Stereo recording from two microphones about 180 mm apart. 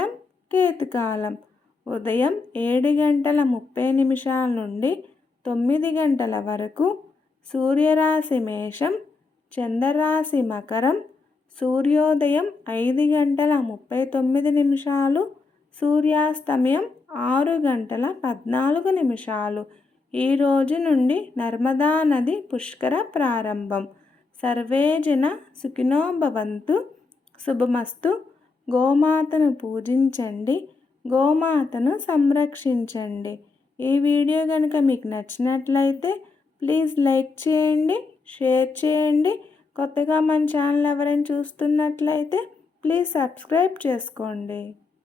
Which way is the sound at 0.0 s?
10° left (ahead or behind).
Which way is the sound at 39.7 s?
10° left (ahead or behind).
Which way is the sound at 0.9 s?
10° left (ahead or behind).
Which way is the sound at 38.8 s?
25° right (ahead or behind).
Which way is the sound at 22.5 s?
5° left (ahead or behind).